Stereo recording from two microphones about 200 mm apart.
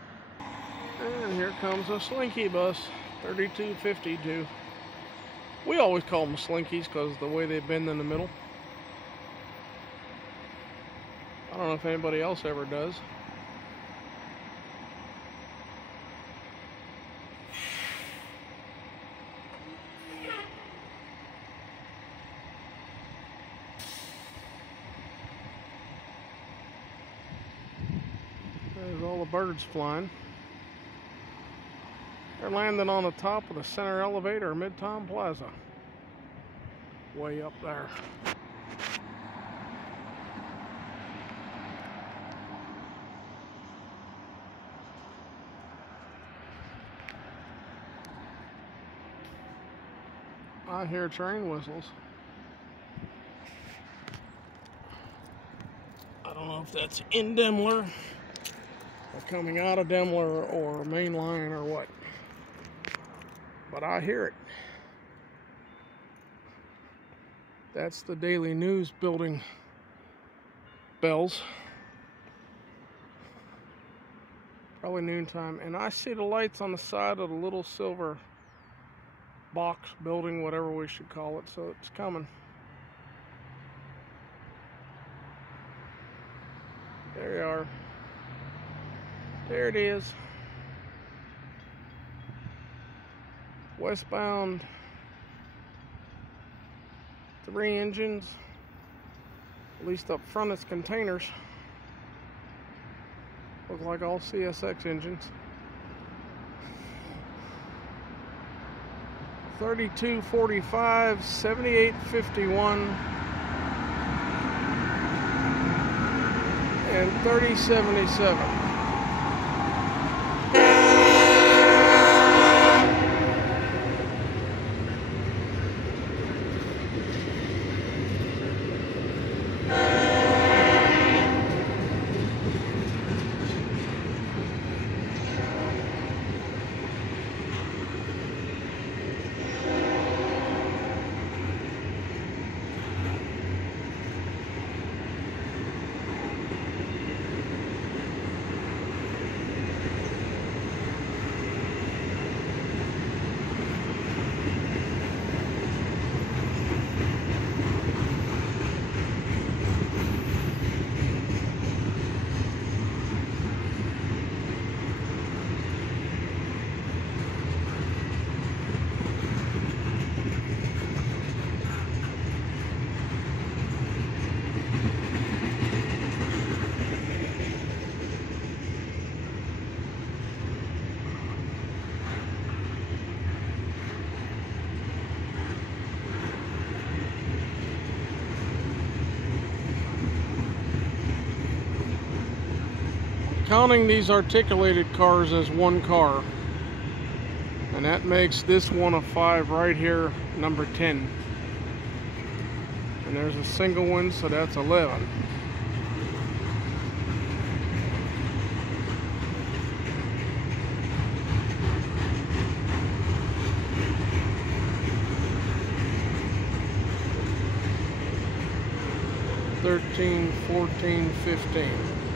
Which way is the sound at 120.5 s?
45° right (ahead or behind).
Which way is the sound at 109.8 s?
15° right (ahead or behind).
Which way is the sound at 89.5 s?
10° right (ahead or behind).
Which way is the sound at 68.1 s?
20° right (ahead or behind).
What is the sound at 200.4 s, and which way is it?
Speech, 10° right (ahead or behind).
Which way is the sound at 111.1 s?
15° right (ahead or behind).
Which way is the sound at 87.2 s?
10° right (ahead or behind).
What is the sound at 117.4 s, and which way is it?
Speech, 15° right (ahead or behind).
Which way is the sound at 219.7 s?
20° right (ahead or behind).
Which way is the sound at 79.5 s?
10° right (ahead or behind).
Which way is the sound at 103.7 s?
15° right (ahead or behind).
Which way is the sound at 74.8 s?
15° right (ahead or behind).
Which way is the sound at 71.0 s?
5° right (ahead or behind).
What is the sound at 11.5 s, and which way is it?
Speech, 5° left (ahead or behind).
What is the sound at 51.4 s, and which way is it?
Speech, centre (ahead or behind).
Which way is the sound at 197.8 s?
20° right (ahead or behind).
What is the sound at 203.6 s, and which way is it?
Speech, 15° right (ahead or behind).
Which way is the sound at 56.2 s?
35° left (ahead or behind).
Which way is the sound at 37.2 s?
Centre (ahead or behind).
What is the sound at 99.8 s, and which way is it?
Speech, 15° right (ahead or behind).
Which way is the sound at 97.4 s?
15° right (ahead or behind).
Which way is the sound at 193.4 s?
25° right (ahead or behind).